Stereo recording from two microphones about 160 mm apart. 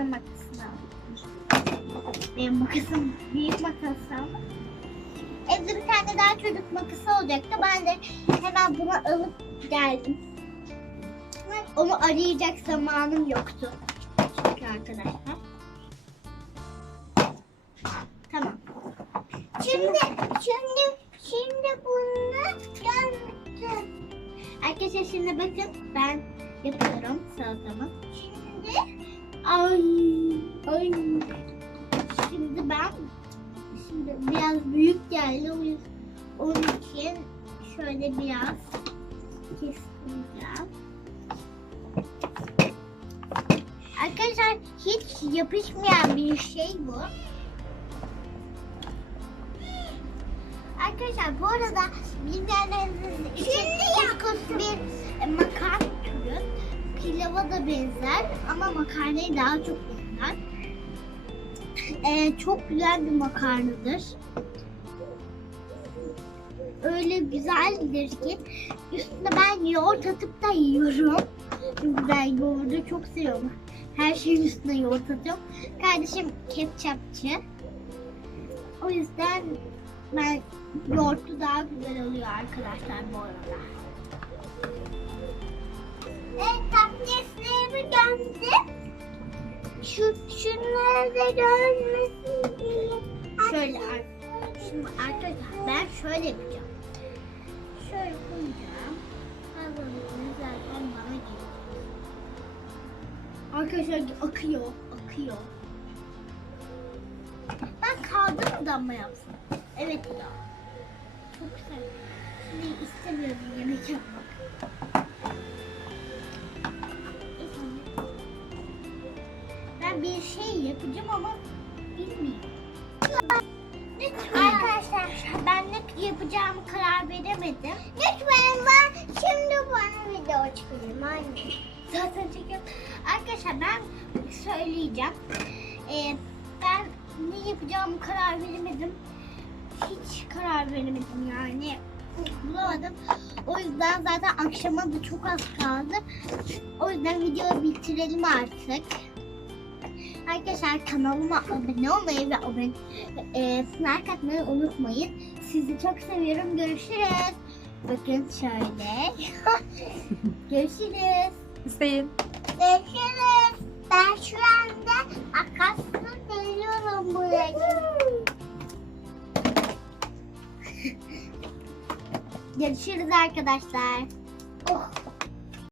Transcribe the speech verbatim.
makasını aldım. Benim makasım büyük makas aldım. Evde bir tane daha çocuk makası olacaktı. Ben de hemen bunu alıp geldim. Onu arayacak zamanım yoktu. Çünkü arkadaşlar. Tamam. Şimdi şimdi şimdi bunu gönder. Arkadaşlar şimdi bakın ben yapıyorum salatamı. Şimdi ay ay şimdi ben şimdi biraz büyük geldi, o yüzden onun için şöyle biraz kestireceğim. Arkadaşlar hiç yapışmayan bir şey bu. Arkadaşlar bu arada bilmeyenlerin için bir makarna türü. Pilava da benzer ama makarnaya daha çok benzer. Ee, çok güzel bir makarnadır. Öyle güzeldir ki üstüne ben yoğurt atıp da yiyorum. Çünkü ben yoğurdu çok seviyorum. Her şeyin üstüne yoğurt atıyorum. Kardeşim ketçapçı. O yüzden ben yoğurtlu daha güzel oluyor arkadaşlar bu arada. Evet, patateslerimi gömdüm. Şu, şunları da görmesin diye. Şöyle şimdi arkadaşlar ben şöyle yapacağım. Şöyle koyacağım. Hazırlığını zaten bana geliyor. Arkadaşlar akıyor, akıyor. Ben kaldırmadan mı yapsam? Evet ya. Çok güzel. Şimdi istemiyorum yemek yapmak. Ben bir şey yapacağım ama bilmiyorum. Arkadaşlar ben ne yapacağımı karar veremedim. Lütfen ben şimdi bana video çıkayım anne. Zaten çekiyorum. Arkadaşlar ben söyleyeceğim. Ee, ben ne yapacağımı karar veremedim. Hiç karar veremedim yani. Bulamadım. O yüzden zaten akşama da çok az kaldı. O yüzden videoyu bitirelim artık. Arkadaşlar kanalıma abone olmayı ve abone e, like atmayı unutmayın. Sizi çok seviyorum. Görüşürüz. Bakın şöyle. Görüşürüz. İsteyin. Görüşürüz. Ben şu anda akasını deliyorum buraya. Görüşürüz arkadaşlar. Oh.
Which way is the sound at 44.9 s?
5° left (ahead or behind).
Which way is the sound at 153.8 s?
5° left (ahead or behind).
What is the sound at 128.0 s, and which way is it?
A child's voice, 30° right (ahead or behind).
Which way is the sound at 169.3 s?
70° left (ahead or behind).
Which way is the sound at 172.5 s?
15° left (ahead or behind).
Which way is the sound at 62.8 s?
Centre (ahead or behind).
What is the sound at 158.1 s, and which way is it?
A child's voice, 15° left (ahead or behind).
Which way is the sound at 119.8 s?
5° left (ahead or behind).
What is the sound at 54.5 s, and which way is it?
A child's voice, 5° left (ahead or behind).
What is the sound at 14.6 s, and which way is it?
Music, centre (ahead or behind).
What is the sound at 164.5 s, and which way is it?
Child singing, centre (ahead or behind).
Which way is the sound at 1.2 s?
Centre (ahead or behind).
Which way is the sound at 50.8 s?
10° left (ahead or behind).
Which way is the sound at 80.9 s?
5° left (ahead or behind).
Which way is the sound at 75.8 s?
5° left (ahead or behind).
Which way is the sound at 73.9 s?
5° left (ahead or behind).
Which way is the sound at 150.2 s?
Centre (ahead or behind).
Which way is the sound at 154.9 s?
10° left (ahead or behind).